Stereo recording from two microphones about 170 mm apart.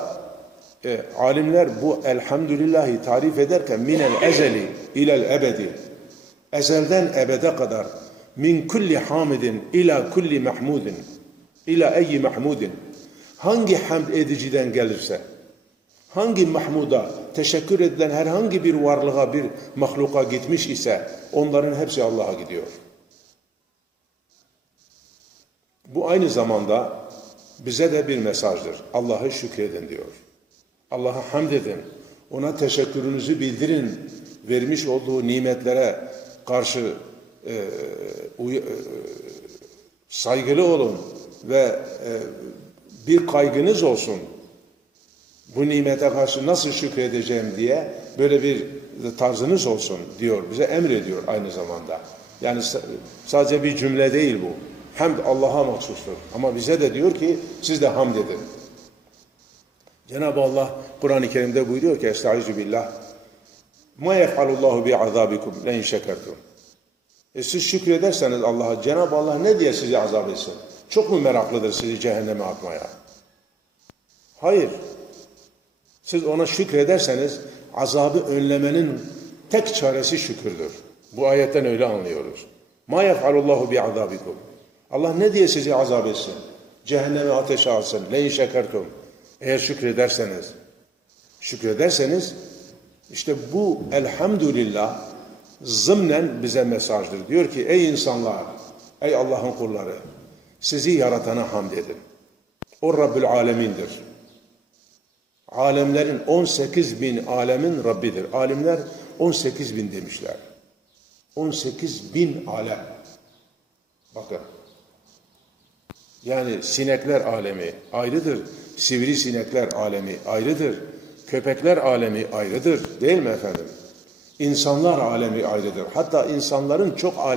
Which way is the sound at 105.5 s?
20° right (ahead or behind).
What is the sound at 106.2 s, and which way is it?
A man's voice, 20° right (ahead or behind).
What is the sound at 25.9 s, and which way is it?
A man's voice, 20° right (ahead or behind).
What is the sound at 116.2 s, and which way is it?
A man's voice, 20° right (ahead or behind).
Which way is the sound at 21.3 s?
20° right (ahead or behind).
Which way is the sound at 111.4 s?
20° right (ahead or behind).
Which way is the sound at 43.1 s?
20° right (ahead or behind).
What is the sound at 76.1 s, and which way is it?
A man's voice, 15° right (ahead or behind).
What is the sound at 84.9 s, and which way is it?
A man's voice, 15° right (ahead or behind).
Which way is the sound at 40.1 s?
15° right (ahead or behind).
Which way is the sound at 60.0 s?
15° right (ahead or behind).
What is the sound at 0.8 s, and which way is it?
A man's voice, 15° right (ahead or behind).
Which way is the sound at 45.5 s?
20° right (ahead or behind).